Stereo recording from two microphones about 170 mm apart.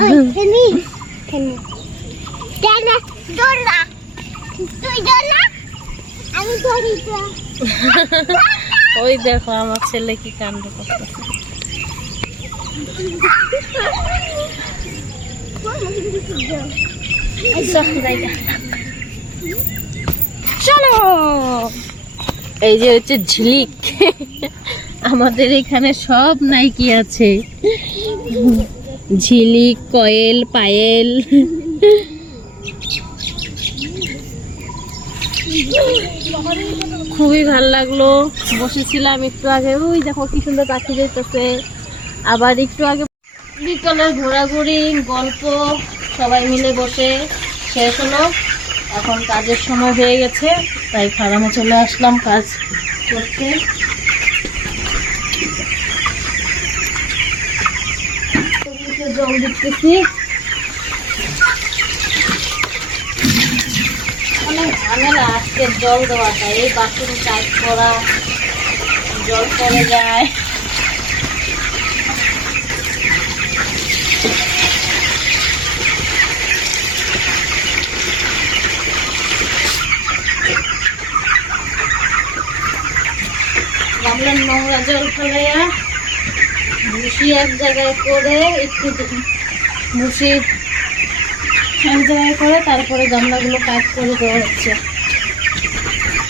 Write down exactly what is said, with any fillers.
খেলি খেলি জানা দৌড়া তুই দৌড়া আমি দৌড়ি তো ওই দেখো আমার ছেলে কি কাণ্ড করতেছে চলো এই যে হচ্ছে ঝিলিক আমাদের এখানে সব নাইকি আছে ঝিলিক কয়েল পায়েল খুবই ভালো লাগলো বসেছিলাম একটু আগে ওই দেখো কি সুন্দর পাখি যাইতেছে আবার একটু আগে বিকালের ঘোরাঘুরি গল্প সবাই মিলে বসে শেষ হলো এখন কাজের সময় হয়ে গেছে তাই ফার্মে চলে আসলাম কাজ করতে জল দিতেছি অনেক ঝামেলা আজকে জল দেওয়াটা এই বাথরুম টাইট করা জল পড়ে যায় গামলার নোংরা জল ফেলাইয়া ভুসি এক জায়গায় করে একটু ভুসি এক জায়গায় করে তারপরে গামলাগুলো কাজ করে দেওয়া হচ্ছে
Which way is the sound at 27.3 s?
65° right (ahead or behind).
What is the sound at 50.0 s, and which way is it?
Speech, 5° left (ahead or behind).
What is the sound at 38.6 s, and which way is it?
Speech, 25° right (ahead or behind).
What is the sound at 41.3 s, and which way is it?
Speech, 30° left (ahead or behind).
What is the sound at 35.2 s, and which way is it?
Bird, 60° right (ahead or behind).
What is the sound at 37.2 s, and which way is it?
Speech, 65° right (ahead or behind).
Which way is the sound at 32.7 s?
65° right (ahead or behind).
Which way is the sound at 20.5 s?
50° left (ahead or behind).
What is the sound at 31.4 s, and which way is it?
Humming, 55° right (ahead or behind).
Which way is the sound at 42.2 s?
15° left (ahead or behind).